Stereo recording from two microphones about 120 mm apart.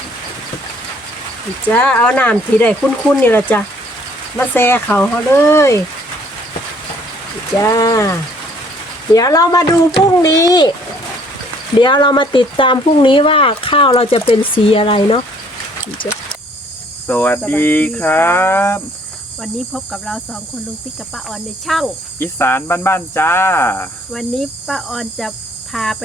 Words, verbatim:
จ้าเอาน้ำที่ได้คุ้นๆนี่ละจ้ะมาแซ่เขาเขาเลยจ้าเดี๋ยวเรามาดูพรุ่งนี้เดี๋ยวเรามาติดตามพรุ่งนี้ว่าข้าวเราจะเป็นสีอะไรเนาะสวัสดีครับวันนี้พบกับเราสองคนลุงติ๊กกับป้าออนในช่องอีสานบ้านๆจ้าวันนี้ป้าออนจะพาไป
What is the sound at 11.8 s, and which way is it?
Speech, 40° left (ahead or behind).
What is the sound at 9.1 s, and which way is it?
Speech, 30° left (ahead or behind).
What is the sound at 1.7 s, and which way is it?
Speech, 10° left (ahead or behind).